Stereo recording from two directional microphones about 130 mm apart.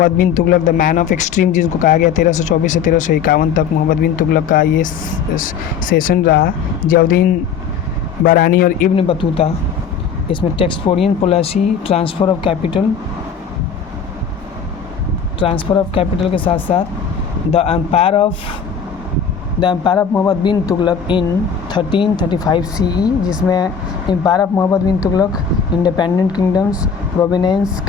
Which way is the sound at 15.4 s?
45° left (ahead or behind).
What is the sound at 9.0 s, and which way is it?
Speech, 45° left (ahead or behind).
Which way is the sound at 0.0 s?
85° left.